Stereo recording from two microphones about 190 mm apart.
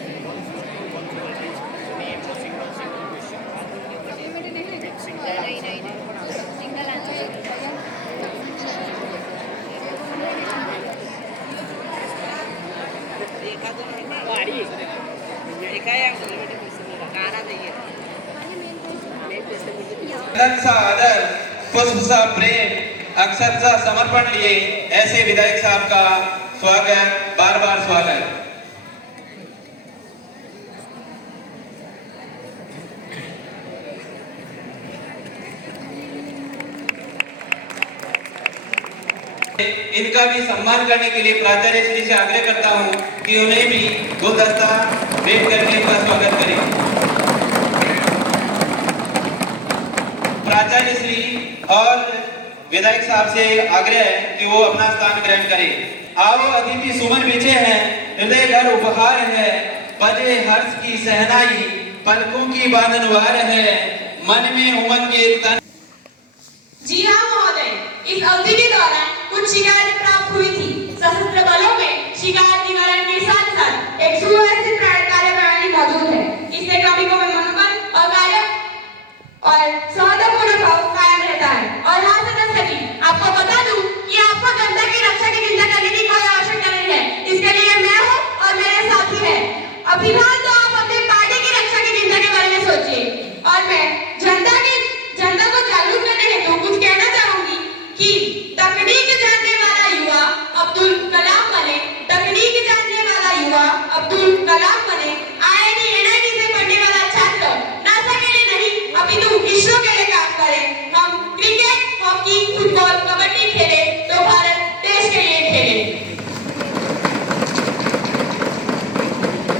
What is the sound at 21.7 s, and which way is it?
Music, 60° right (ahead or behind).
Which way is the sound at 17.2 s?
50° right (ahead or behind).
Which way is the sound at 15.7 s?
50° right (ahead or behind).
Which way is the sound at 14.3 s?
45° right (ahead or behind).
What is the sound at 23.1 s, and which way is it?
A man's voice, 60° right (ahead or behind).